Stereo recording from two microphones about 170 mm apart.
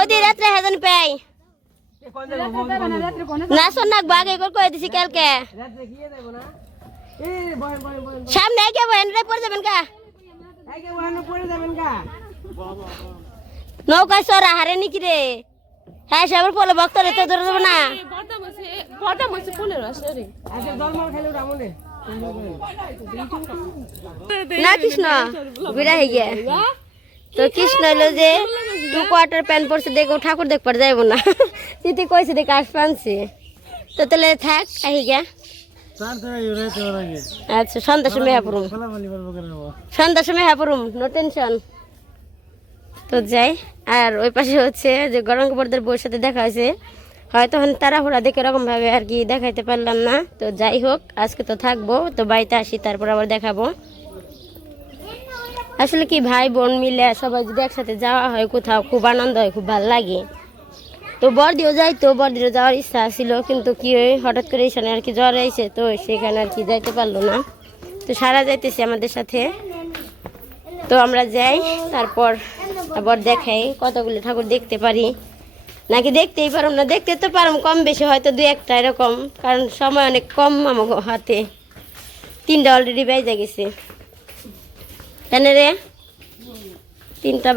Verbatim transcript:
ওদি রাত্রে হাজান পাই না সোনাক বাগে কর কই দিছি কালকে রাত্রে কি যাইব না এ বয় বয় বয় সামনে কে বয় এনে পড়ে যাবেন কা আগে ওখানে পড়ে যাবেন কা নৌকা সরা হারে নাকি রে হ্যাঁ সবার পলে ভক্তরে তো ধরে দেব না পর্দা বসে পর্দা বসে ফুলের আসে রে আচ্ছা দলমাল খাইলো রামনে না কৃষ্ণ বিড়া হয়ে গিয়া তো কৃষ্ণ হলো যে টু কোয়ার্টার প্যান্ট পরছে দেখো ঠাকুর দেখ পড়ে যাইব না চিঠি কইছে দেখ আস পানছে তো তাহলে থাক আহি গিয়া আচ্ছা সন্ধ্যা সময় হাপুরুম সন্ধ্যা সময় হাপুরুম নো টেনশন তো যাই আর ওই পাশে হচ্ছে যে গরঙ্গবরদের বউর সাথে দেখা হয়েছে হয়তো তাড়াহুড়া দেখে এরকম ভাবে আর কি দেখাইতে পারলাম না তো যাই হোক আজকে তো থাকবো তো বাড়িতে আসি তারপর আবার দেখাবো আসলে কি ভাই বোন মিলে সবাই যদি একসাথে যাওয়া হয় কোথাও খুব আনন্দ হয় খুব ভালো লাগে তো বড়দিও যাই তো বড়দিও যাওয়ার ইচ্ছা ছিল কিন্তু কি হয় হঠাৎ করে এখানে আর কি জ্বর এসে তো সেখানে আর কি যাইতে পারলো না তো সারা যাইতেছে আমাদের সাথে তো আমরা যাই তারপর আবার দেখাই কতগুলো ঠাকুর দেখতে পারি নাকি দেখতেই পারম না দেখতে তো পারম কম বেশি হয়তো দুই একটা এরকম কারণ সময় অনেক কম আমার হাতে তিনটা অলরেডি বেজে গেছে কেন রে তিনটা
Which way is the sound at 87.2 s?
10° left (ahead or behind).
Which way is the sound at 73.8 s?
25° left (ahead or behind).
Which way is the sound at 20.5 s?
50° left (ahead or behind).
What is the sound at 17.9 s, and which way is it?
A woman's voice, 35° right (ahead or behind).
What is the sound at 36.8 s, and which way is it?
Speech, centre (ahead or behind).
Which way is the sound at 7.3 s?
30° left (ahead or behind).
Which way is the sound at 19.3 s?
20° left (ahead or behind).